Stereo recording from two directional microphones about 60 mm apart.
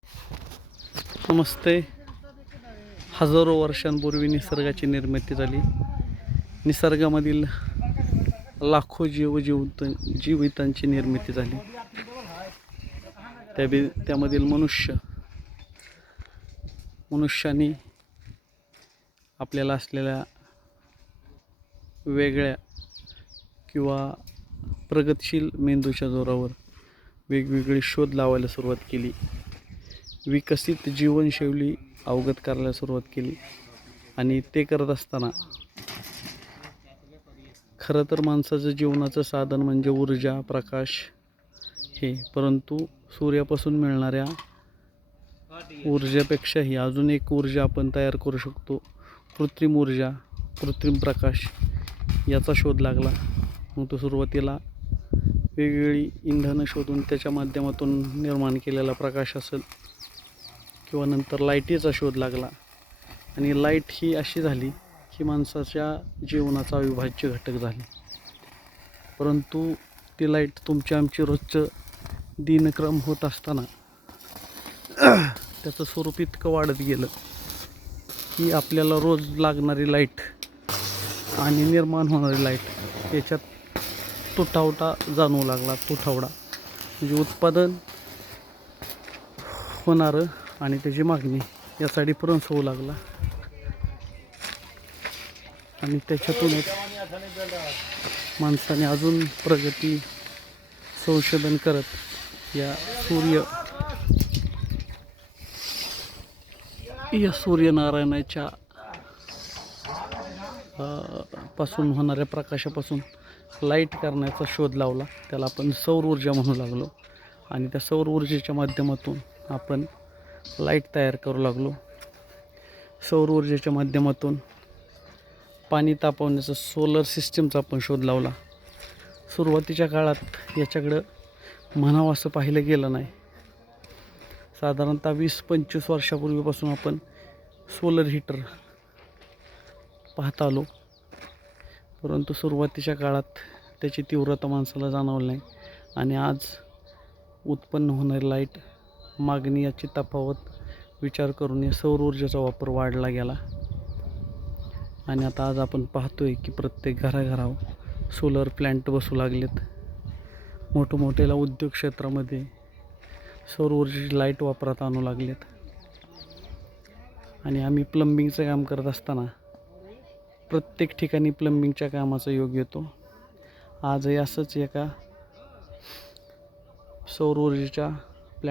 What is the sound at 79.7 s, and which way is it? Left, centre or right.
Speech, right.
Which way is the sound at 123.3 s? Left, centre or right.
Right.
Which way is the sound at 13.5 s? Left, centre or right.
Centre.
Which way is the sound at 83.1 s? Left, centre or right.
Right.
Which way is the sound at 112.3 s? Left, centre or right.
Centre.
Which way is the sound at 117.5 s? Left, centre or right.
Right.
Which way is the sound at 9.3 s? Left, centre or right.
Centre.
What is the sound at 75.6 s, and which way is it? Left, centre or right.
Speech, right.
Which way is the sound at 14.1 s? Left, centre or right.
Centre.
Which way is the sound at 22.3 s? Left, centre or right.
Centre.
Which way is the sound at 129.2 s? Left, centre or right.
Right.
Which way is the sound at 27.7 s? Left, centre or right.
Centre.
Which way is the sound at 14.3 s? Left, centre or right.
Centre.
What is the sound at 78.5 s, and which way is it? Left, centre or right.
Speech, right.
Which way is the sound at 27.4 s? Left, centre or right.
Centre.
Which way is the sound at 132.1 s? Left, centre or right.
Centre.